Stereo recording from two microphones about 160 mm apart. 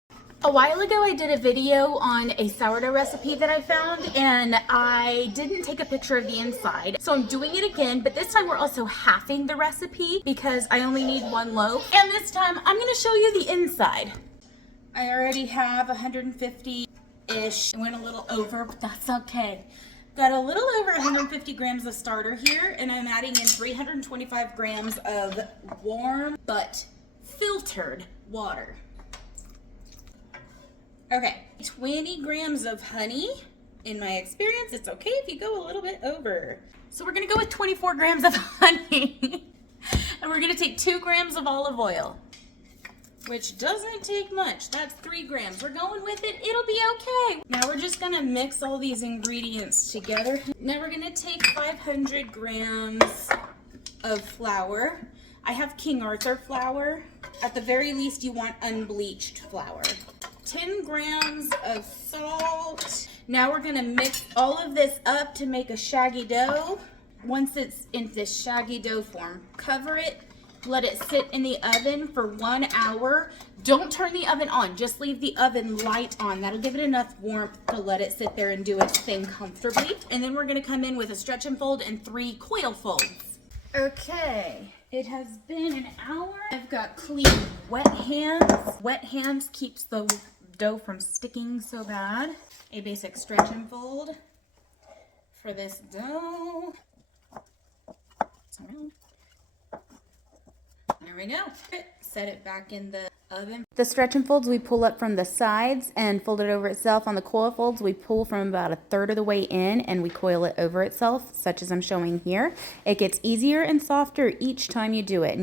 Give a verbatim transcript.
A while ago I did a video on a sourdough recipe that I found, and I didn't take a picture of the inside. So I'm doing it again, but this time we're also halving the recipe because I only need one loaf. And this time I'm gonna show you the inside. I already have one hundred fifty-ish. I went a little over, but that's okay. Got a little over one hundred fifty grams of starter here, and I'm adding in three hundred twenty-five grams of warm but filtered water. Okay, twenty grams of honey. In my experience, it's okay if you go a little bit over. So we're gonna go with twenty-four grams of honey. And we're gonna take two grams of olive oil, which doesn't take much. That's three grams. We're going with it. It'll be okay. Now we're just gonna mix all these ingredients together. Now we're gonna take five hundred grams of flour. I have King Arthur flour. At the very least, you want unbleached flour. ten grams of salt. Now we're gonna mix all of this up to make a shaggy dough. Once it's in this shaggy dough form, cover it, let it sit in the oven for one hour. Don't turn the oven on, just leave the oven light on. That'll give it enough warmth to let it sit there and do its thing comfortably. And then we're gonna come in with a stretch and fold and three coil folds. Okay, it has been an hour. I've got clean, wet hands. Wet hands keeps the dough from sticking so bad. A basic stretch and fold for this dough. There we go. Set it back in the oven. The stretch and folds we pull up from the sides and fold it over itself. On the coil folds we pull from about a third of the way in and we coil it over itself, such as I'm showing here. It gets easier and softer each time you do it.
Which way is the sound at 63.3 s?
35° left (ahead or behind).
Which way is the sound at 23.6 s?
40° left (ahead or behind).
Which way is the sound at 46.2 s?
35° left (ahead or behind).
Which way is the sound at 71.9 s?
30° left (ahead or behind).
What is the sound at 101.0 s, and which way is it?
A woman's voice, 40° left (ahead or behind).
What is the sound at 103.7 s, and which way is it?
A woman's voice, 10° right (ahead or behind).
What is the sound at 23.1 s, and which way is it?
Dishes, 35° left (ahead or behind).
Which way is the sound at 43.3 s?
35° left (ahead or behind).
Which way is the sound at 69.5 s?
30° left (ahead or behind).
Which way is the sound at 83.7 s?
20° left (ahead or behind).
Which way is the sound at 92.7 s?
45° left (ahead or behind).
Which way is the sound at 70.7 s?
30° left (ahead or behind).